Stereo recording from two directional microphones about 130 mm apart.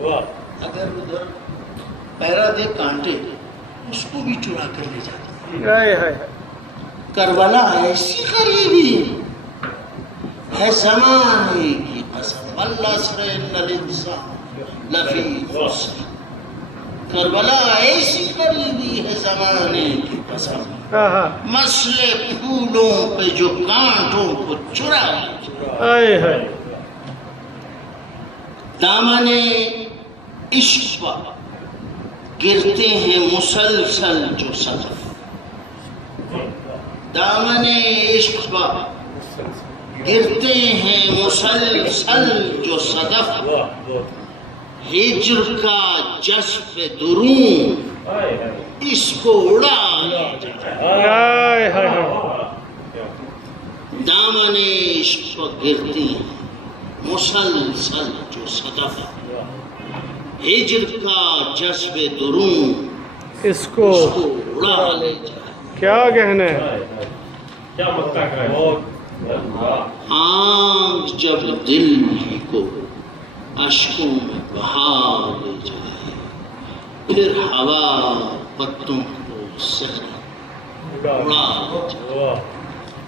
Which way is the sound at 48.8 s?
55° right (ahead or behind).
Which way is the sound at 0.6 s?
50° right (ahead or behind).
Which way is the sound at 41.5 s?
50° right (ahead or behind).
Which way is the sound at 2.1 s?
50° right (ahead or behind).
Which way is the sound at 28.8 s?
50° right (ahead or behind).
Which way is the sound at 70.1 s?
50° right (ahead or behind).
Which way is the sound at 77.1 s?
50° right (ahead or behind).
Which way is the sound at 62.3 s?
50° right (ahead or behind).